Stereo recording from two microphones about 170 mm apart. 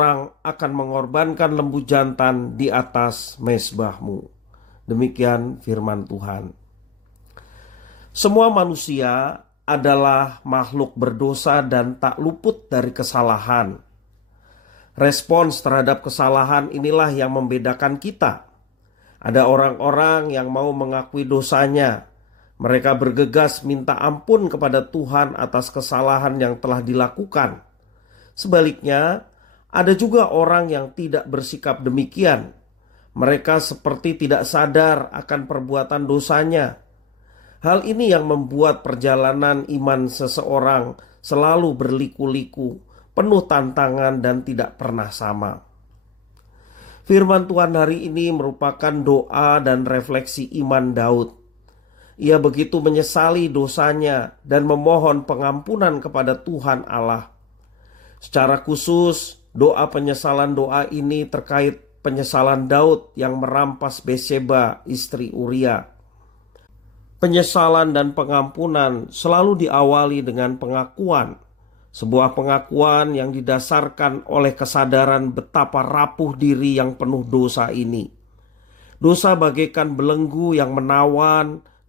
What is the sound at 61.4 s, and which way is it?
Speech, 50° left (ahead or behind).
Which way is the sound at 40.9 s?
50° left (ahead or behind).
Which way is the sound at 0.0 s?
50° left (ahead or behind).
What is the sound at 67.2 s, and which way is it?
Speech, 30° left (ahead or behind).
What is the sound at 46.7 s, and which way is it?
Speech, 45° left (ahead or behind).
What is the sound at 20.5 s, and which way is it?
Speech, 50° left (ahead or behind).